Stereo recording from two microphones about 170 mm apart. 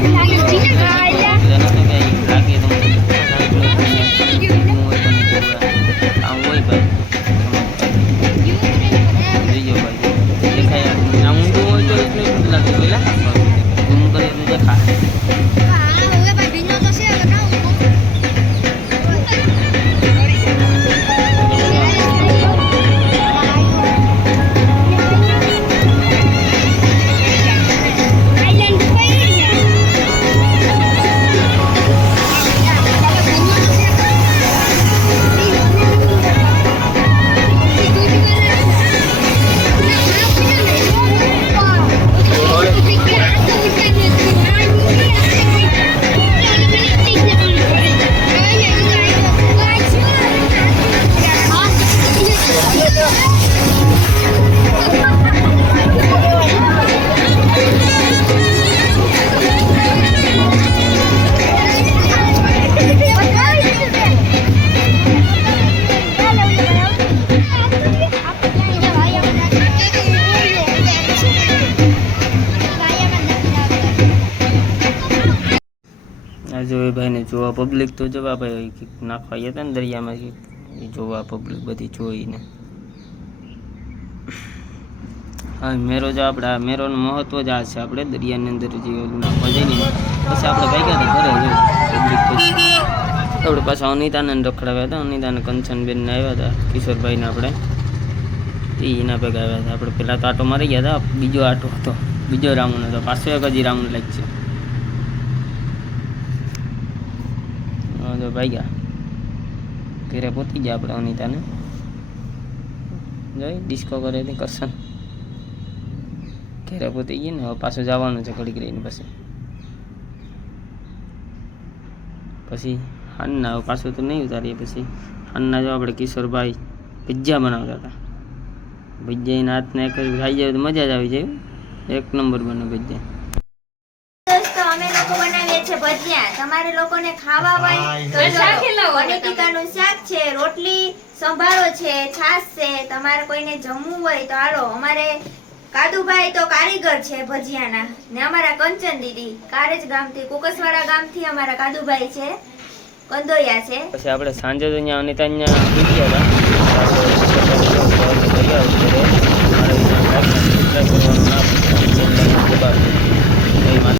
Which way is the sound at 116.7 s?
10° left (ahead or behind).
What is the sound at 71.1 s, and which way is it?
Music, 75° right (ahead or behind).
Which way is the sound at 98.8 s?
Centre (ahead or behind).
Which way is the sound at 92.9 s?
15° left (ahead or behind).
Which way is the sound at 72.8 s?
35° right (ahead or behind).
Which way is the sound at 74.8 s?
65° right (ahead or behind).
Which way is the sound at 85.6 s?
5° left (ahead or behind).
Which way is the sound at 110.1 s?
10° left (ahead or behind).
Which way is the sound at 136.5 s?
20° right (ahead or behind).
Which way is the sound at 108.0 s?
10° left (ahead or behind).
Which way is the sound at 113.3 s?
10° left (ahead or behind).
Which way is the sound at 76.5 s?
5° left (ahead or behind).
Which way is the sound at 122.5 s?
10° left (ahead or behind).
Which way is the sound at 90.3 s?
5° left (ahead or behind).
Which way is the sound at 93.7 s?
Centre (ahead or behind).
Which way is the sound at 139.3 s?
25° right (ahead or behind).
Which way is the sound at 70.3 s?
55° right (ahead or behind).